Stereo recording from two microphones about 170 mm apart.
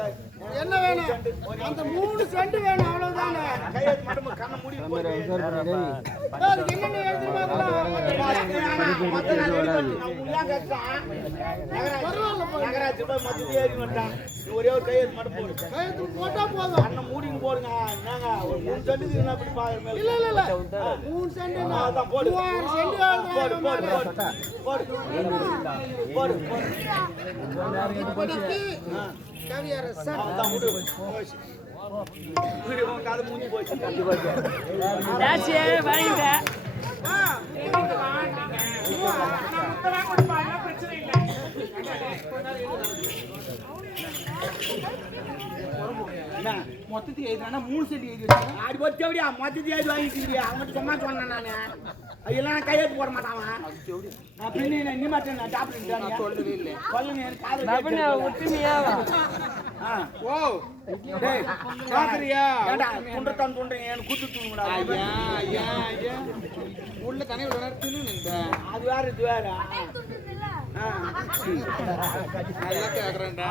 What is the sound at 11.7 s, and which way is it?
Speech, centre (ahead or behind).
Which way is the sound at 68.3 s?
Centre (ahead or behind).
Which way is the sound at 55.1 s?
10° left (ahead or behind).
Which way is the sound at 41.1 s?
5° right (ahead or behind).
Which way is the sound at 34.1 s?
10° right (ahead or behind).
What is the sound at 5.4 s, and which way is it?
Speech, 5° left (ahead or behind).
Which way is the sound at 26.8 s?
15° right (ahead or behind).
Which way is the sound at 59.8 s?
5° left (ahead or behind).